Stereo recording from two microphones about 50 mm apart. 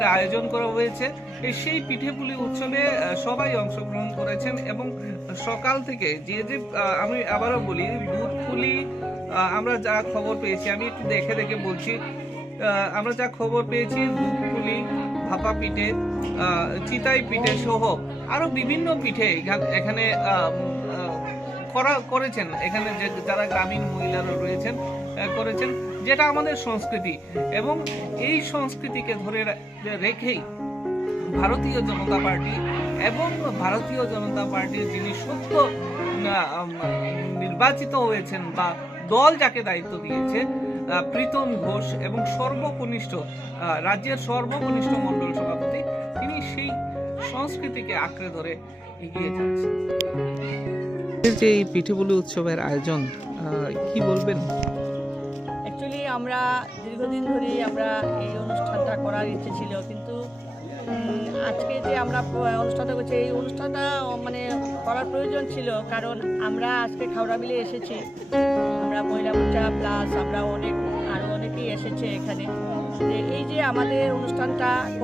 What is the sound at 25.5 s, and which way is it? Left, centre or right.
Speech, left.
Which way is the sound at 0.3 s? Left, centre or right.
Left.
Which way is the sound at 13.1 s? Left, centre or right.
Left.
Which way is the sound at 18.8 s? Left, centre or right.
Left.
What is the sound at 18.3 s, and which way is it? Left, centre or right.
Speech, left.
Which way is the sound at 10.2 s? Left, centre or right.
Left.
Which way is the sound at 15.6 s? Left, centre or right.
Left.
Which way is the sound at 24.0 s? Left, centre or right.
Left.